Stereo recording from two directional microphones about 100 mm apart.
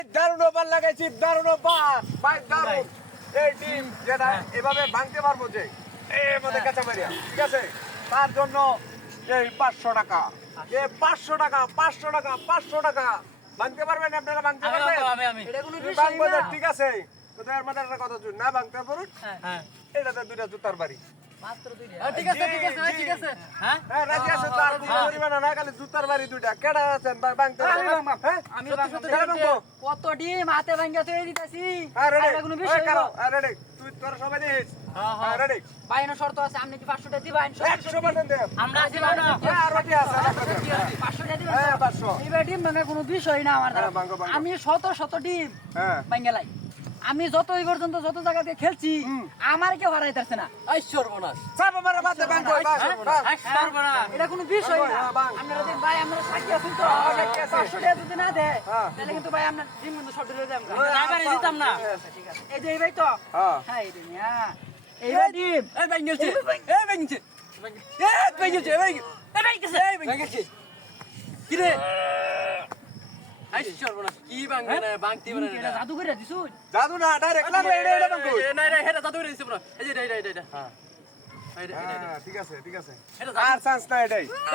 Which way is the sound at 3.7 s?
10° left (ahead or behind).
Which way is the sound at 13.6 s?
10° left (ahead or behind).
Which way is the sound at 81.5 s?
5° right (ahead or behind).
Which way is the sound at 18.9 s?
Centre (ahead or behind).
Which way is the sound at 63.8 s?
5° right (ahead or behind).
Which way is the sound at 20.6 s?
15° left (ahead or behind).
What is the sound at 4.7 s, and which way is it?
Speech, 35° left (ahead or behind).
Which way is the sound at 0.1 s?
90° left.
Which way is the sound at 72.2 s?
5° right (ahead or behind).